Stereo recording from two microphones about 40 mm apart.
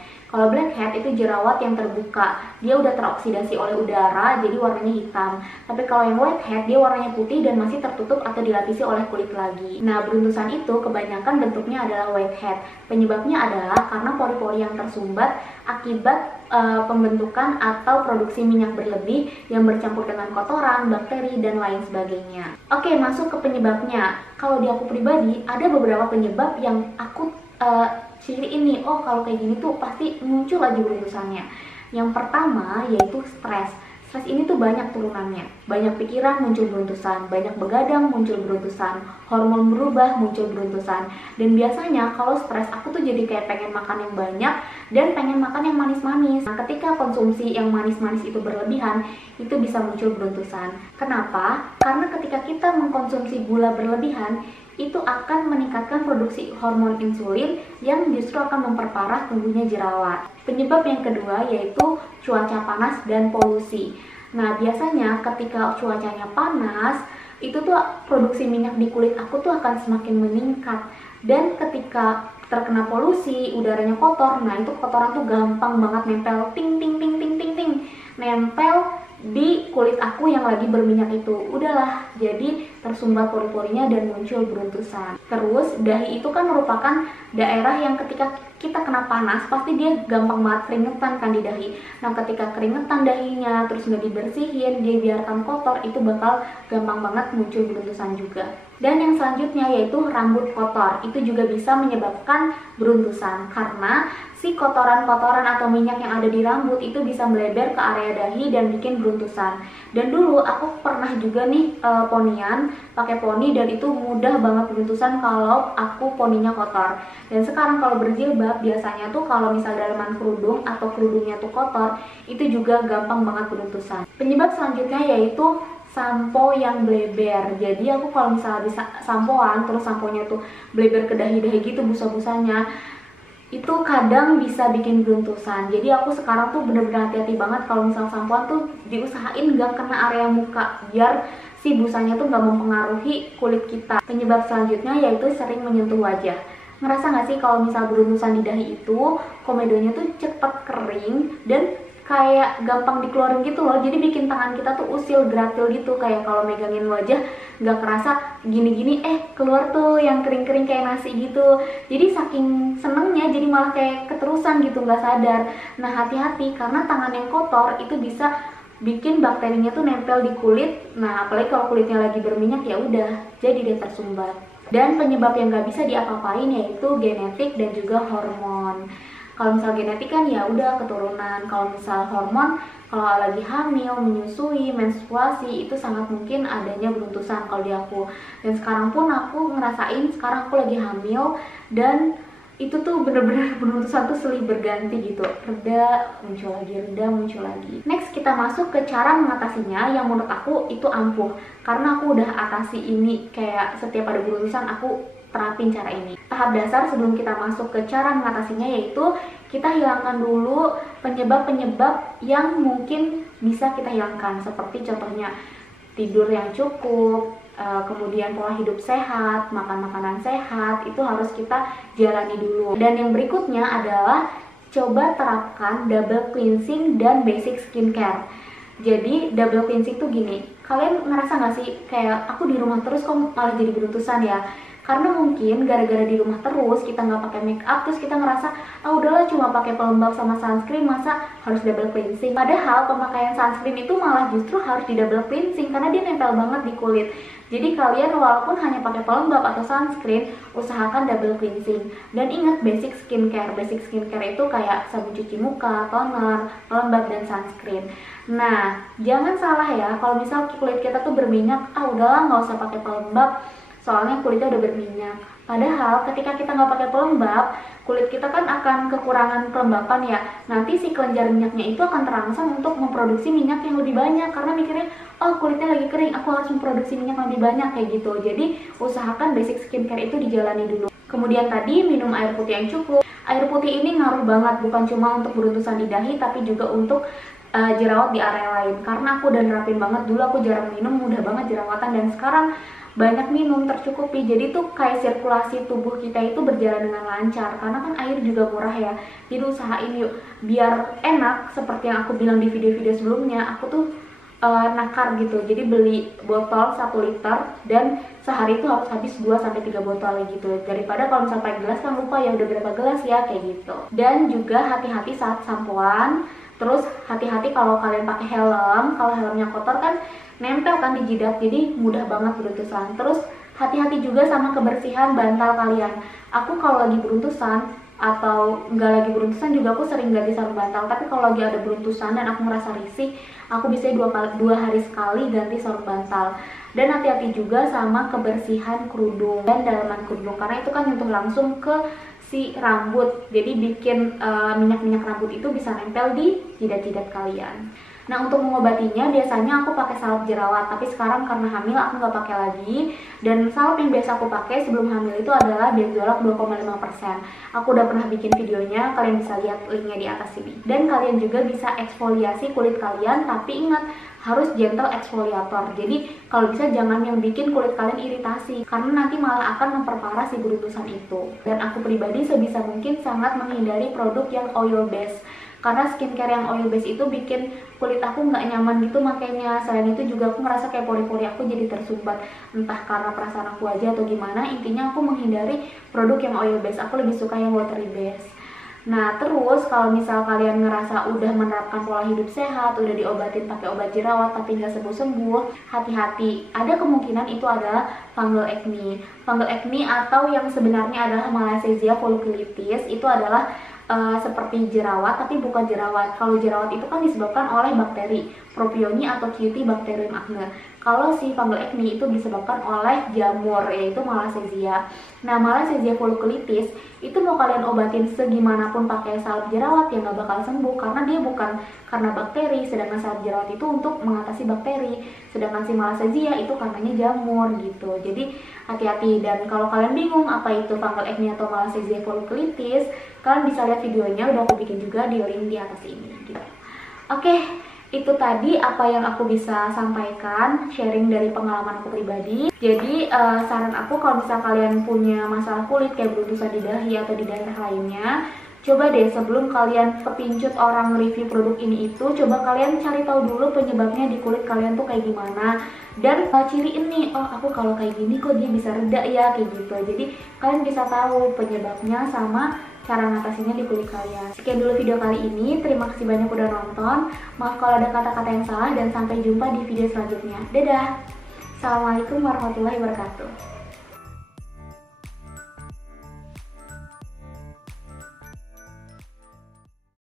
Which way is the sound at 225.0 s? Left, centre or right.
Centre.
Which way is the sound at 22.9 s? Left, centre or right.
Centre.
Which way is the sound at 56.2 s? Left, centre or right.
Centre.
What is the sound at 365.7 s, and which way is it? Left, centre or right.
A woman's voice, centre.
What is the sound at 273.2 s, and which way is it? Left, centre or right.
A woman's voice, centre.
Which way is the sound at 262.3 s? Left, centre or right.
Left.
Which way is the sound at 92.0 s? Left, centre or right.
Centre.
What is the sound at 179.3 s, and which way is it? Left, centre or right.
A woman's voice, centre.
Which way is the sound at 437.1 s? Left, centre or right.
Centre.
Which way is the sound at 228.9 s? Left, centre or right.
Centre.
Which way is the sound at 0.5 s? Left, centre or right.
Centre.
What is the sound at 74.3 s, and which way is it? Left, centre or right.
A woman's voice, centre.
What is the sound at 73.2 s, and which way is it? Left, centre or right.
A woman's voice, centre.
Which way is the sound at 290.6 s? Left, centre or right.
Centre.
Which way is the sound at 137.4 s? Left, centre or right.
Centre.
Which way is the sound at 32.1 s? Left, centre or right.
Centre.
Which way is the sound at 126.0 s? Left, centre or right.
Centre.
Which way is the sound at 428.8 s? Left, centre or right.
Centre.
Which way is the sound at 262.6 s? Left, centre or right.
Centre.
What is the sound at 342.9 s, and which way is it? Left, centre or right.
A woman's voice, centre.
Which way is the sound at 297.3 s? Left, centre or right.
Centre.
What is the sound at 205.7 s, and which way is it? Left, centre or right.
A woman's voice, centre.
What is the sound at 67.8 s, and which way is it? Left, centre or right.
A woman's voice, centre.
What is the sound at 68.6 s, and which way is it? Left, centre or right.
A woman's voice, centre.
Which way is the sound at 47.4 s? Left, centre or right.
Centre.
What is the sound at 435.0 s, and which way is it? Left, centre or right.
A woman's voice, centre.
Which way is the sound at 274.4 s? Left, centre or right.
Centre.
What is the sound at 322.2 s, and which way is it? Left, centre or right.
A woman's voice, centre.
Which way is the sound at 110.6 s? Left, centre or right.
Centre.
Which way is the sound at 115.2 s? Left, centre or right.
Centre.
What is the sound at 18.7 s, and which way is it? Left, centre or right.
A woman's voice, centre.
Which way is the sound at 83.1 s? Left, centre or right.
Centre.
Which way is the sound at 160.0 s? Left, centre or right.
Centre.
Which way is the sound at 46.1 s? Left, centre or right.
Centre.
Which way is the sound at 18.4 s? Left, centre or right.
Centre.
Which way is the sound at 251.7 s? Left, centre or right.
Centre.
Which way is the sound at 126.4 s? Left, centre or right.
Centre.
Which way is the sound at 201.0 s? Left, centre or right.
Centre.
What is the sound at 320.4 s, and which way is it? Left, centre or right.
A woman's voice, centre.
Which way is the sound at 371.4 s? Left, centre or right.
Centre.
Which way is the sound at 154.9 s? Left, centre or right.
Centre.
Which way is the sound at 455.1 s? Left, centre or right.
Centre.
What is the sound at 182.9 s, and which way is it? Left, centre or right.
A woman's voice, centre.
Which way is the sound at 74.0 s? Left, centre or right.
Left.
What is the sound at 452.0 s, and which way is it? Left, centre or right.
A woman's voice, centre.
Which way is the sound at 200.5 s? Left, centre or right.
Centre.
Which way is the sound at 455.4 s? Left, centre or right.
Centre.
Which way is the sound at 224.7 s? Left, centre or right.
Left.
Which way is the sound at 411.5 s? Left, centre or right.
Centre.